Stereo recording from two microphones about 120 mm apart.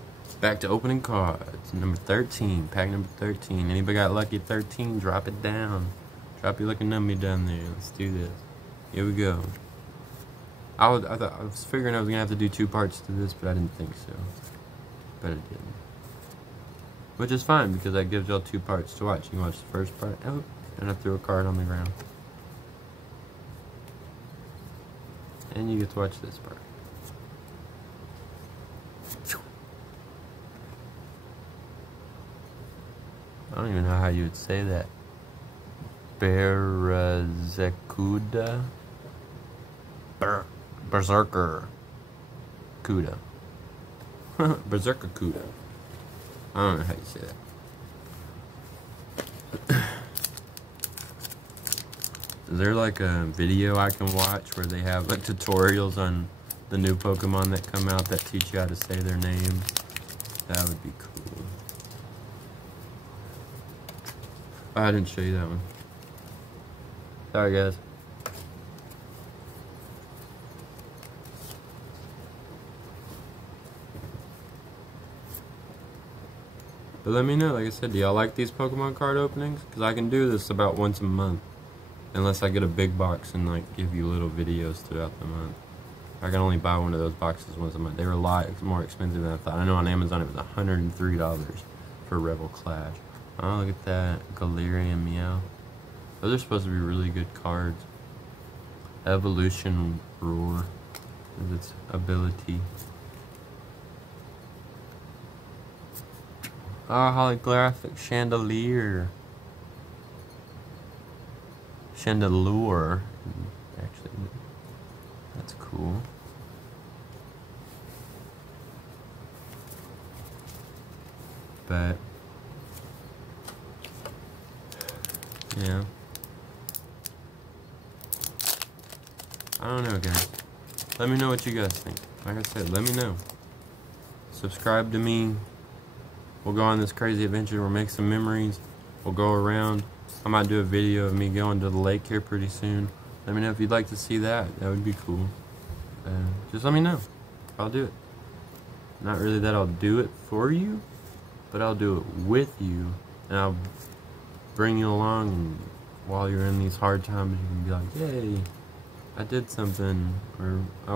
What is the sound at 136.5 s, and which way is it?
Speech, 5° right (ahead or behind).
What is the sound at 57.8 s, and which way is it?
Speech, centre (ahead or behind).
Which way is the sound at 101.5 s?
10° right (ahead or behind).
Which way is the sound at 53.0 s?
5° right (ahead or behind).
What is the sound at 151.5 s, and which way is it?
Speech, 15° right (ahead or behind).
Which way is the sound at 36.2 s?
10° right (ahead or behind).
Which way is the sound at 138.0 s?
5° right (ahead or behind).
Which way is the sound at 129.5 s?
Centre (ahead or behind).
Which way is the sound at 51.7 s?
15° left (ahead or behind).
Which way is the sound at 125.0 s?
10° left (ahead or behind).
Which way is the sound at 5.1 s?
15° right (ahead or behind).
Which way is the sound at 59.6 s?
Centre (ahead or behind).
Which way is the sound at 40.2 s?
5° right (ahead or behind).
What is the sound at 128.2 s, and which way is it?
Crunch, 5° left (ahead or behind).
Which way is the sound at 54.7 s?
5° right (ahead or behind).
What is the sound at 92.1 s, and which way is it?
Speech, centre (ahead or behind).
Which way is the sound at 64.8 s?
Centre (ahead or behind).